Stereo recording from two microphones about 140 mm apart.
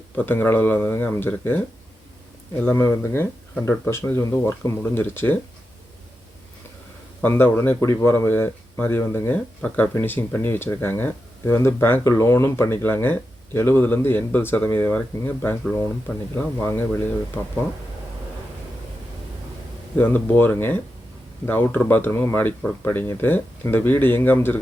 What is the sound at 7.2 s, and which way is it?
Speech, 15° left (ahead or behind).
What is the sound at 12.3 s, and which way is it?
Speech, 20° left (ahead or behind).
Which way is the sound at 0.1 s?
15° left (ahead or behind).